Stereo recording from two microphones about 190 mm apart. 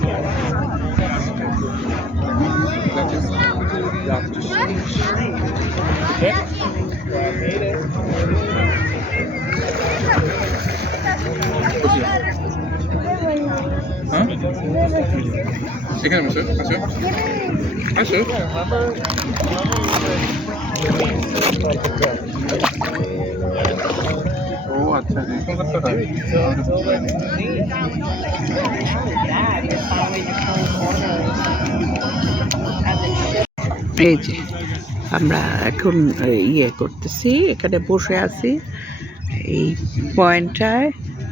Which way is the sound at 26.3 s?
45° right (ahead or behind).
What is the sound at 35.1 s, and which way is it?
Speech, 10° right (ahead or behind).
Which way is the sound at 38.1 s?
10° right (ahead or behind).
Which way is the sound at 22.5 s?
5° right (ahead or behind).